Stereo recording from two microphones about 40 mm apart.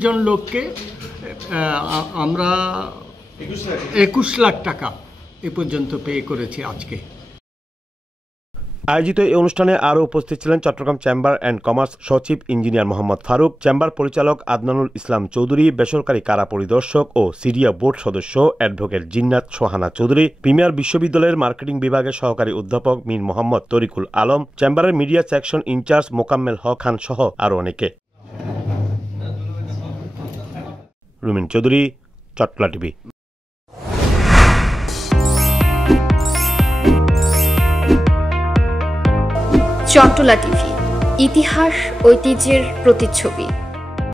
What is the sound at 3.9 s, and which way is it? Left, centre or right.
Speech, right.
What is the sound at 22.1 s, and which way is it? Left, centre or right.
Speech, right.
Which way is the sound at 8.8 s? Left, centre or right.
Right.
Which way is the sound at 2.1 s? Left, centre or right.
Right.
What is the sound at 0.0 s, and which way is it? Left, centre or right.
Speech, right.